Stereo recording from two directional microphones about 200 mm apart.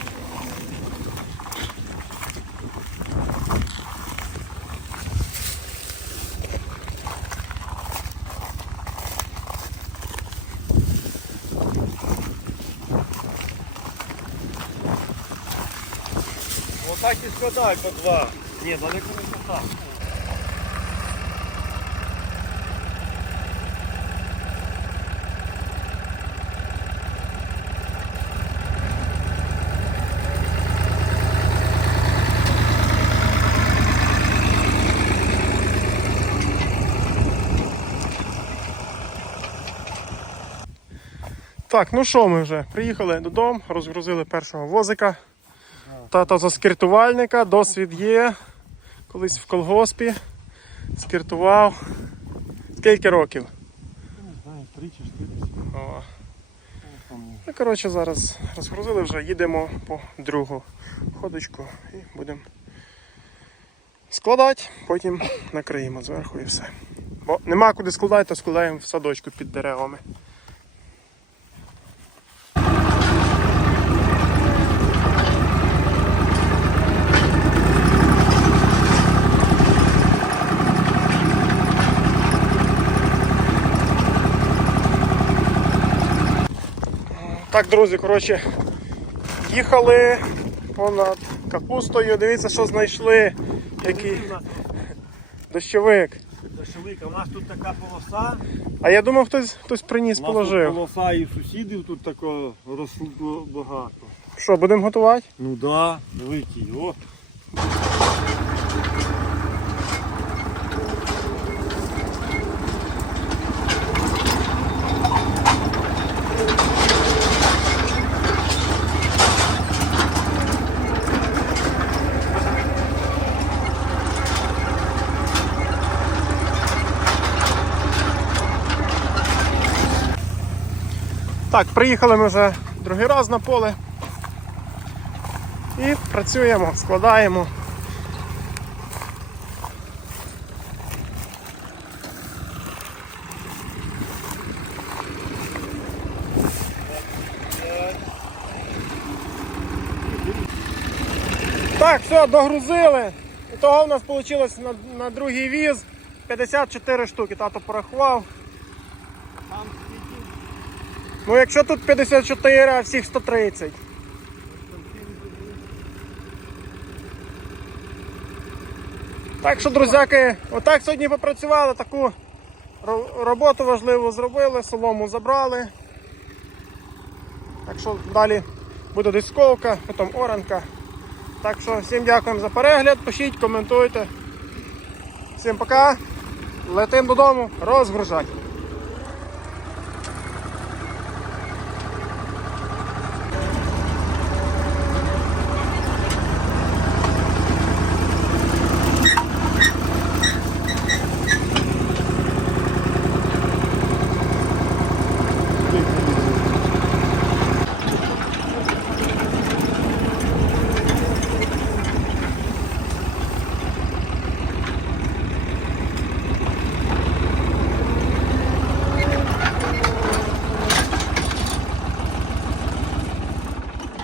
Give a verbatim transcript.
Так і складай по два. Ні, далеко не так. Так, ну що, ми вже приїхали додому, розгрузили першого возика. Тата за скиртувальника, досвід є, колись в колгоспі скиртував. Скільки років? Не знаю, три чи чотири. Ну, коротше, зараз розгрузили вже, їдемо по другу ходочку і будемо складати, потім накриємо зверху і все. Бо нема куди складати, то складаємо в садочку під деревами. Так, друзі, коротше, їхали понад капустою, дивіться, що знайшли, який дощовик. Дощовик, а у нас тут така полоса. А я думав, хтось, хтось приніс, у нас положив. У нас тут полоса і сусідів тут тако росло багато. Що, будемо готувати? Ну так, да, великий, о. Так, приїхали ми вже другий раз на поле і працюємо, складаємо. Так, все, догрузили. І того в нас вийшло на, на другий віз п'ятдесят чотири штуки, тато порахував. Ну якщо тут п'ятдесят чотири, а всіх сто тридцять. Так що, друзяки, отак сьогодні попрацювали, таку роботу важливу зробили, солому забрали. Так що далі буде дисковка, потім оранка. Так що всім дякуємо за перегляд, пишіть, коментуйте. Всім пока, летим додому, розгружати.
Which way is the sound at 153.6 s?
5° left (ahead or behind).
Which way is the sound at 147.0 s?
55° left (ahead or behind).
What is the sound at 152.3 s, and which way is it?
Speech, 5° right (ahead or behind).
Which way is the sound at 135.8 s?
5° left (ahead or behind).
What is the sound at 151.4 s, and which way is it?
Vehicle, 45° left (ahead or behind).